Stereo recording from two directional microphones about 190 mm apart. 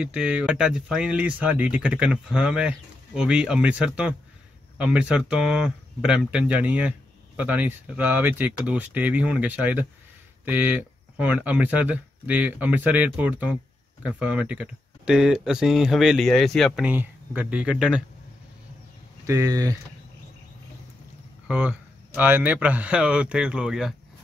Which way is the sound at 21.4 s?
5° right (ahead or behind).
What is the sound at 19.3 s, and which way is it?
Speech, 15° right (ahead or behind).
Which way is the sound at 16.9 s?
10° right (ahead or behind).